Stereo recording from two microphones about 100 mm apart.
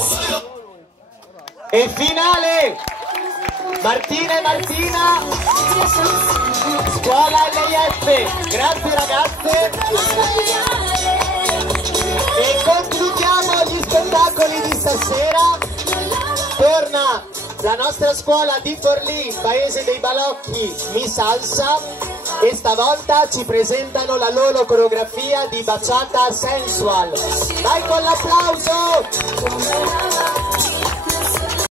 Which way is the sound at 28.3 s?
15° left (ahead or behind).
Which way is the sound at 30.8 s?
25° left (ahead or behind).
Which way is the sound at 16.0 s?
40° right (ahead or behind).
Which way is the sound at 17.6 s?
30° right (ahead or behind).